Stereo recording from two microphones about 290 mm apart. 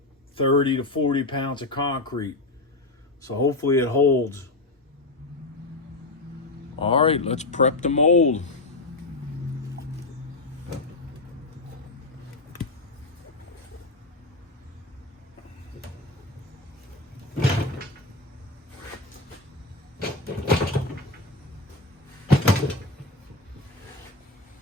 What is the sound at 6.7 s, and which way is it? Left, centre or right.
Speech, centre.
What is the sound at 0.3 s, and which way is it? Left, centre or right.
Speech, centre.